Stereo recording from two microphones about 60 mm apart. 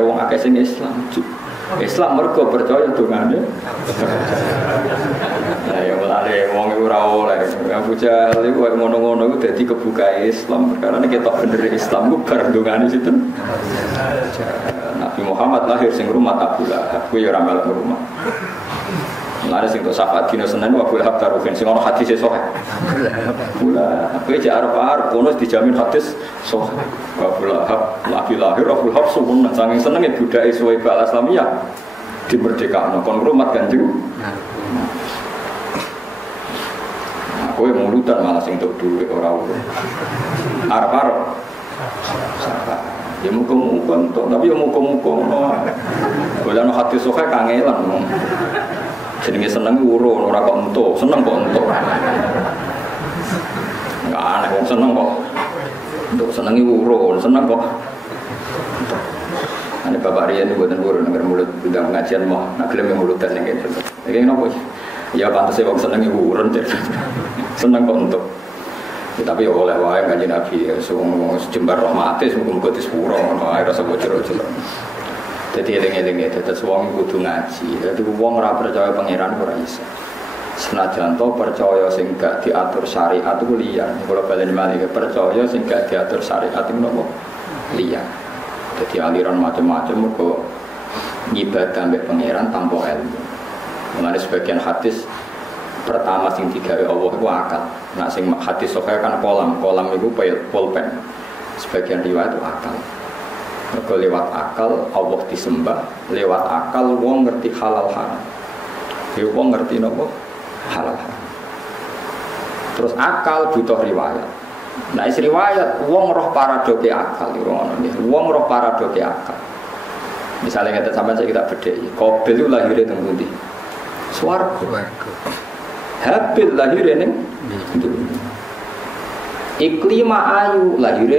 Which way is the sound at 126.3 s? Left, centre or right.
Centre.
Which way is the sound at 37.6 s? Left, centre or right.
Centre.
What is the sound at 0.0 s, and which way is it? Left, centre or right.
A man's voice, centre.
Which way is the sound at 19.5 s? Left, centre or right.
Centre.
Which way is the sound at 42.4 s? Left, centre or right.
Centre.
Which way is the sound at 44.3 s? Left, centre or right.
Centre.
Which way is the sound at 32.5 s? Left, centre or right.
Centre.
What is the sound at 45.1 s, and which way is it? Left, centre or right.
A man's voice, centre.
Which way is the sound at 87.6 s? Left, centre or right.
Centre.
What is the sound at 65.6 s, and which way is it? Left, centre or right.
A man's voice, centre.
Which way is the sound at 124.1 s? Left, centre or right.
Centre.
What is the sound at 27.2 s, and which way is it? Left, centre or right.
A man's voice, centre.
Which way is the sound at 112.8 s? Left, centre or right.
Centre.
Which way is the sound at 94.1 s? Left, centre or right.
Centre.